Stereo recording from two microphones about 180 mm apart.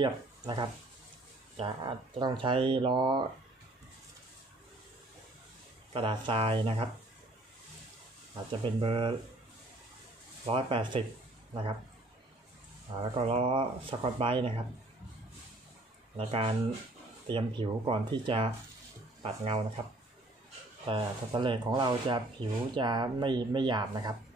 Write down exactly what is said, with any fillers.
เรียบนะครับจะอาจจะต้องใช้ล้อกระดาษทรายนะครับอาจจะเป็นเบอร์หนึ่งร้อยแปดสิบนะครับแล้วก็ล้อสกอตไบรท์นะครับในการเตรียมผิวก่อนที่จะปัดเงานะครับแต่สแตนเลสของเราจะผิวจะไม่ไม่หยาบนะครับ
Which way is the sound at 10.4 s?
30° right (ahead or behind).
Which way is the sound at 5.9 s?
30° right (ahead or behind).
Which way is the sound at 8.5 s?
30° right (ahead or behind).